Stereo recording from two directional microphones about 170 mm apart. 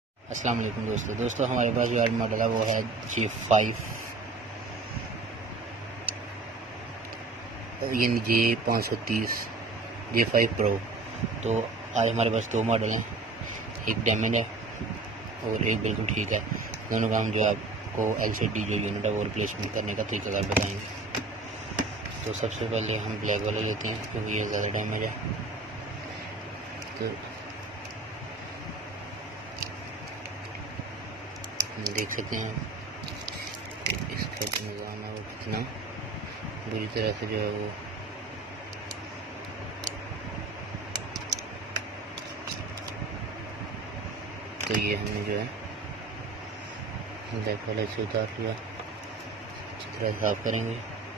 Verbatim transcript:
अस्सलाम वालेकुम दोस्तों दोस्तों हमारे पास जो मॉडल है वो है जी फाइव, यानी जे पाँच सौ तीस जे फाइव प्रो। तो आज हमारे पास दो मॉडल हैं, एक डैमेज है और एक बिल्कुल ठीक है। दोनों का हम जो आपको एलसीडी जो यूनिट है वो रिप्लेसमेंट करने का तरीका बताएंगे। तो सबसे पहले हम ब्लैक वाला लेते हैं क्योंकि ये ज़्यादा डैमेज है। तो देख सकते हैं इसका जो निज़ाम है वो कितना बुरी तरह से जो है वो तो ये हमने जो है ब्लैक वाले से उतार लिया, अच्छी तरह साफ करेंगे।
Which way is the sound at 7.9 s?
60° right (ahead or behind).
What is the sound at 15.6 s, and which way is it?
Speech, 45° right (ahead or behind).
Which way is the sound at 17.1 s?
50° right (ahead or behind).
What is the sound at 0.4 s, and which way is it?
Speech, 45° right (ahead or behind).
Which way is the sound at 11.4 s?
45° right (ahead or behind).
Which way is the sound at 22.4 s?
45° right (ahead or behind).